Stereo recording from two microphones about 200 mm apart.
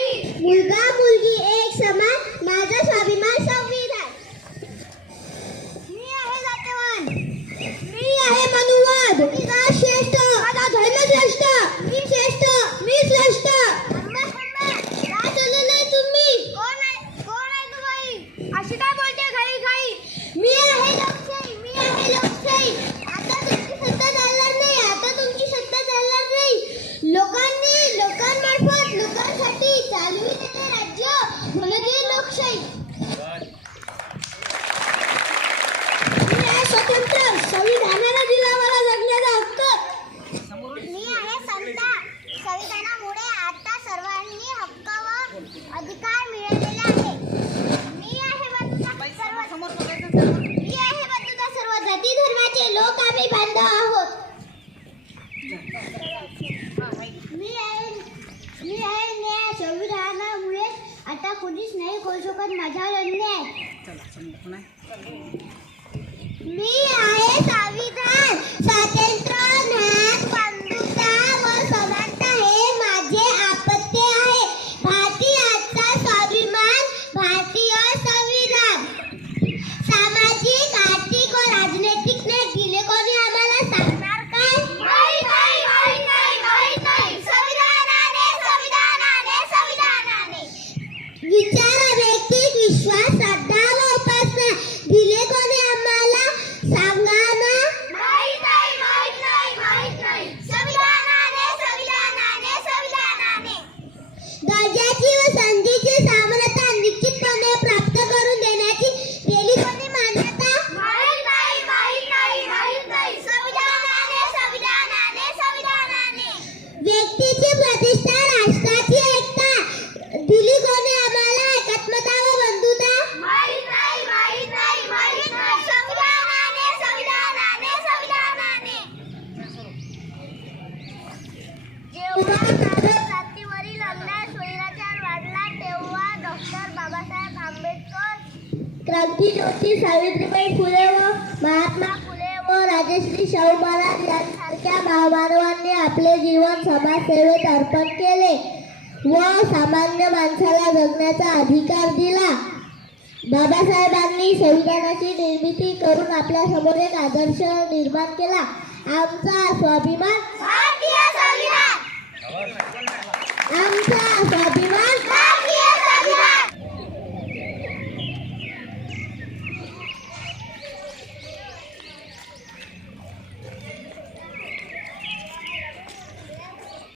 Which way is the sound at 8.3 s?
35° left (ahead or behind).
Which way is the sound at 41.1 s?
10° right (ahead or behind).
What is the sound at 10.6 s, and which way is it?
Children playing, 35° left (ahead or behind).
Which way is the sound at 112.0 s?
5° left (ahead or behind).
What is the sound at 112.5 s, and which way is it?
Child singing, 15° left (ahead or behind).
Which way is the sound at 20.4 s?
10° left (ahead or behind).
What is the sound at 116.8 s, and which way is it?
Child singing, 40° left (ahead or behind).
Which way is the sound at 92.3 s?
40° left (ahead or behind).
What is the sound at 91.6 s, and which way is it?
Child singing, 40° left (ahead or behind).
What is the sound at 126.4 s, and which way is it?
Child singing, 5° right (ahead or behind).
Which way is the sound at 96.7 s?
40° left (ahead or behind).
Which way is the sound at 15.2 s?
65° left (ahead or behind).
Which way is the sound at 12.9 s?
40° left (ahead or behind).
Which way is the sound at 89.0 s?
10° right (ahead or behind).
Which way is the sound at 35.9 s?
30° right (ahead or behind).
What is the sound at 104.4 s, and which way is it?
Child singing, 40° left (ahead or behind).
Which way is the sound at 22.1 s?
10° left (ahead or behind).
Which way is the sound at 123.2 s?
15° left (ahead or behind).